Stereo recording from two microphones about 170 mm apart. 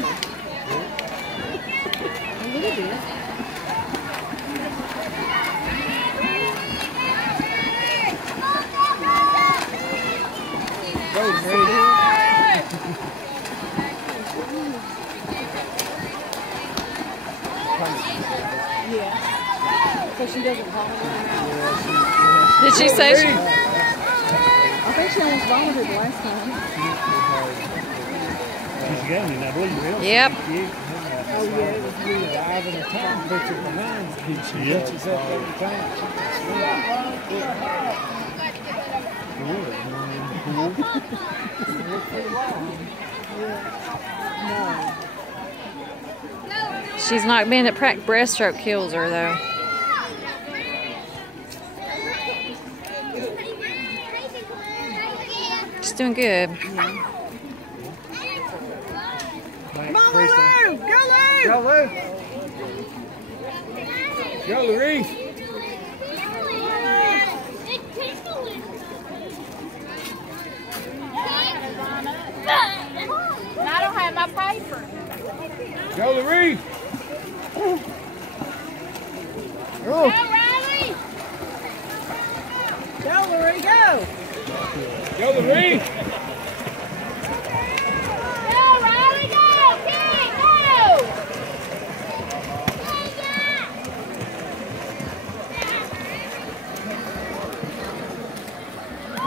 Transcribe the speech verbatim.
Yeah. So she doesn't vomit her. Did she say she? I think she almost vomited the last time. Yep. Oh yeah, it was really alive in the time. Puts her behind. She reaches up every time. She's not been at practice. Breaststroke kills her though. She's doing good. Yeah. Come on, Lou! Go, Lou! Go, Lou! Go, Louise! I don't have my paper. Go, Louise! Go, Riley! Go, Louise, go! Go, Louise! Go, Riley, go! King, go!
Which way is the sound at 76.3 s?
50° right (ahead or behind).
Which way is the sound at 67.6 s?
40° right (ahead or behind).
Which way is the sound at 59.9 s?
55° left (ahead or behind).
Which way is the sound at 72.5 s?
Centre (ahead or behind).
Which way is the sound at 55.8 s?
Centre (ahead or behind).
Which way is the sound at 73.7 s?
10° right (ahead or behind).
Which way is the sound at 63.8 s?
60° right (ahead or behind).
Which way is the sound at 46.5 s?
5° left (ahead or behind).